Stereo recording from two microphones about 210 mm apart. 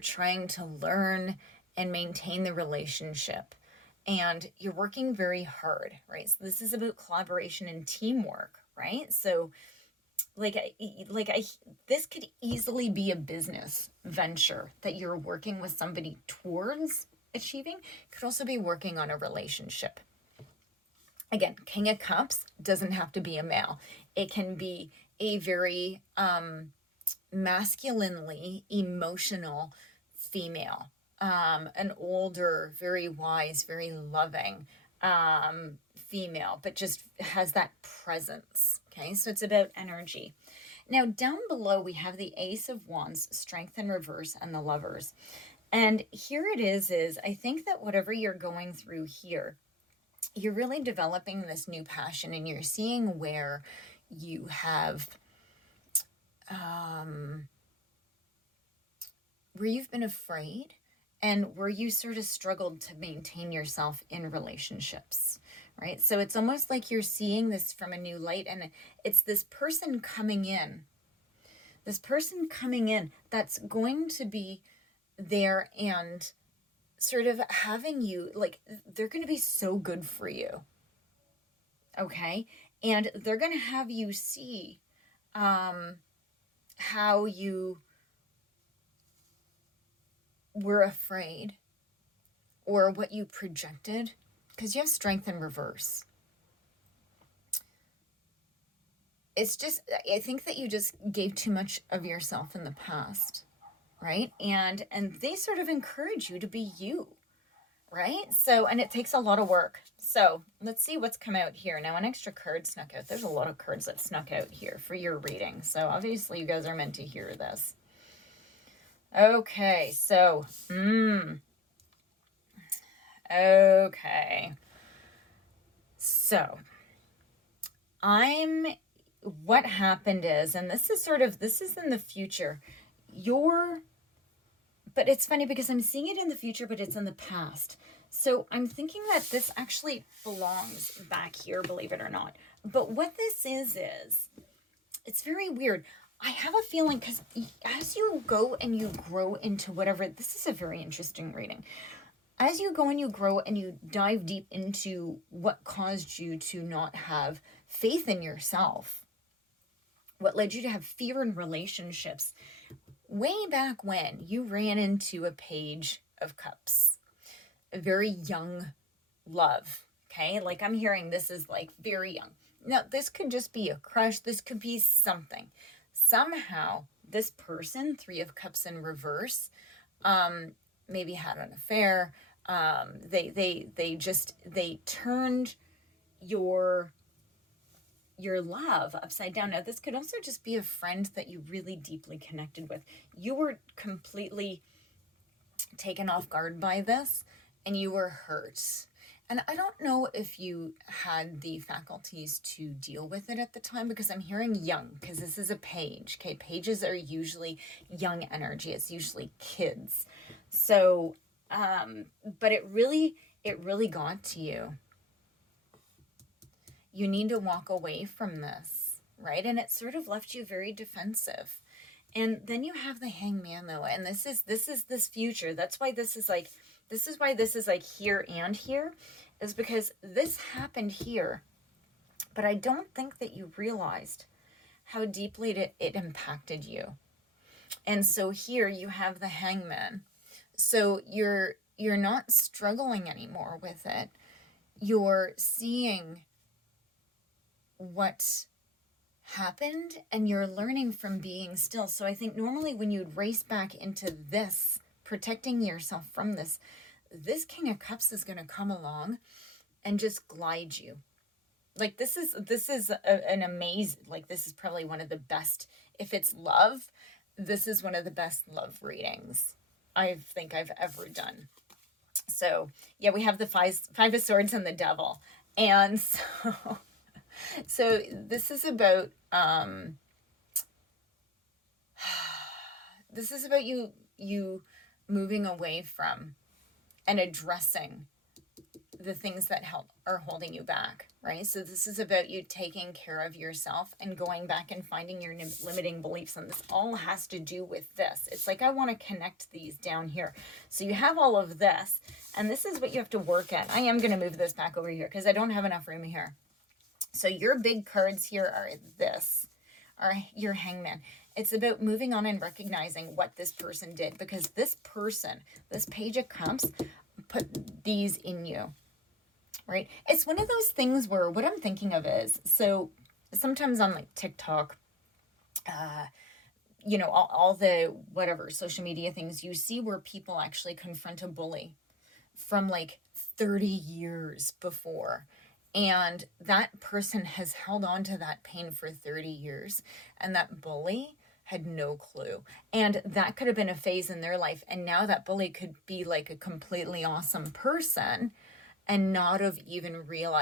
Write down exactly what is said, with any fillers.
trying to learn and maintain the relationship. And you're working very hard, right? So this is about collaboration and teamwork, right? So like, I, like I, this could easily be a business venture that you're working with somebody towards achieving. It could also be working on a relationship. Again, King of Cups doesn't have to be a male. It can be a very um, masculinely emotional female. Um, an older, very wise, very loving um, female, but just has that presence. Okay, so it's about energy. Now, down below, we have the Ace of Wands, Strength in reverse, and the Lovers. And here it is, is I think that whatever you're going through here, you're really developing this new passion, and you're seeing where you have... Um, where you've been afraid, and where you sort of struggled to maintain yourself in relationships, right? So it's almost like you're seeing this from a new light, and it's this person coming in, this person coming in that's going to be there and sort of having you, like, they're going to be so good for you, okay? And they're going to have you see um, how you were afraid, or what you projected, because you have Strength in reverse. It's just, I think that you just gave too much of yourself in the past, right? And and they sort of encourage you to be you, right? So, and it takes a lot of work. So let's see what's come out here. Now, an extra card snuck out. There's a lot of cards that snuck out here for your reading. So obviously you guys are meant to hear this. Okay, so, mm, okay, so, I'm, what happened is, and this is sort of, this is in the future, your, but it's funny because I'm seeing it in the future, but it's in the past. So I'm thinking that this actually belongs back here, believe it or not. But what this is, is, it's very weird. I have a feeling, because as you go and you grow into whatever, this is a very interesting reading. As you go and you grow and you dive deep into what caused you to not have faith in yourself, what led you to have fear in relationships, way back when you ran into a Page of Cups, a very young love, okay? Like I'm hearing this is like very young. Now, this could just be a crush. This could be something. Somehow, this person, Three of Cups in reverse, um, maybe had an affair. Um, they, they, they just, they turned your your love upside down. Now, this could also just be a friend that you really deeply connected with. You were completely taken off guard by this, and you were hurt. And I don't know if you had the faculties to deal with it at the time, because I'm hearing young, because this is a page. Okay, pages are usually young energy. It's usually kids. So, um, but it really, it really got to you. You need to walk away from this, right? And it sort of left you very defensive. And then you have the Hangman, though, and this is this is this future. That's why this is like this is why this is like here and here, is because this happened here. But I don't think that you realized how deeply it, it impacted you. And so here you have the Hangman. So you're you're not struggling anymore with it. You're seeing what happened, and you're learning from being still. So I think normally when you'd race back into this, protecting yourself from this, this King of Cups is going to come along and just glide you. Like this is, this is a, an amazing, like this is probably one of the best, if it's love, this is one of the best love readings I think I've ever done. So yeah, we have the five, five of Swords and the Devil. And so... So this is about, um, this is about you, you moving away from and addressing the things that help are holding you back, right? So this is about you taking care of yourself and going back and finding your limiting beliefs. And this all has to do with this. It's like, I want to connect these down here. So you have all of this, and this is what you have to work at. I am going to move this back over here because I don't have enough room here. So your big cards here are this, are your Hangman. It's about moving on and recognizing what this person did, because this person, this Page of Cups, put these in you, right? It's one of those things where what I'm thinking of is, so sometimes on like TikTok, uh, you know, all, all the whatever social media things, you see where people actually confront a bully from like thirty years before. And that person has held on to that pain for thirty years. And that bully had no clue. And that could have been a phase in their life. And now that bully could be like a completely awesome person and not have even realized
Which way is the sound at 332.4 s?
75° right (ahead or behind).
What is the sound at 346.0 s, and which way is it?
A woman's voice, 80° right.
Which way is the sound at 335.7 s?
75° right (ahead or behind).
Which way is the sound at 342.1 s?
60° right (ahead or behind).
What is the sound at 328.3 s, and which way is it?
Speech, 35° left (ahead or behind).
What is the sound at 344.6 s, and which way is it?
Speech, 65° right (ahead or behind).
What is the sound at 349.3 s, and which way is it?
A woman's voice, 75° right (ahead or behind).